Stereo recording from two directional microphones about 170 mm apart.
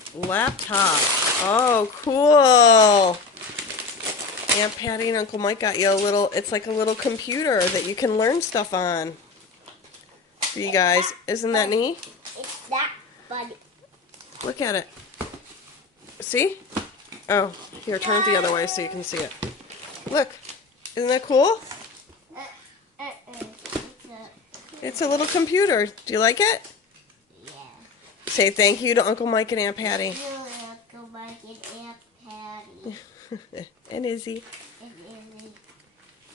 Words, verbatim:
Laptop. Oh, cool. Aunt Patty and Uncle Mike got you a little, it's like a little computer that you can learn stuff on. For you guys. Isn't that neat? It's that funny. Look at it. See? Oh, here, turn it the other way so you can see it. Look. Isn't that cool? It's a little computer. Do you like it? Yeah. Say thank you to Uncle Mike and Aunt Patty. Thank you, Uncle Mike and Aunt Patty. And Izzy. And Izzy.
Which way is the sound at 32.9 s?
25° left (ahead or behind).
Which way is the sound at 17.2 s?
20° left (ahead or behind).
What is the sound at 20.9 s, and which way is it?
A woman's voice, 25° left (ahead or behind).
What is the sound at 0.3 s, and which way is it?
Speech, 10° left (ahead or behind).